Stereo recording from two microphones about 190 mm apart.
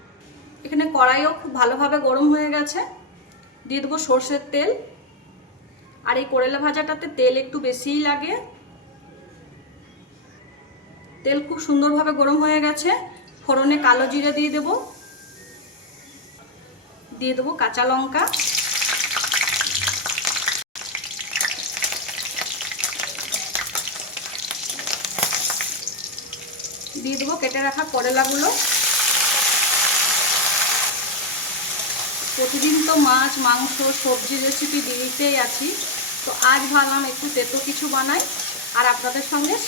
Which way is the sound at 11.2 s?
65° left (ahead or behind).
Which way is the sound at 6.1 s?
70° left (ahead or behind).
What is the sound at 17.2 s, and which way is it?
A woman's voice, 65° left (ahead or behind).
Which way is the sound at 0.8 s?
65° left (ahead or behind).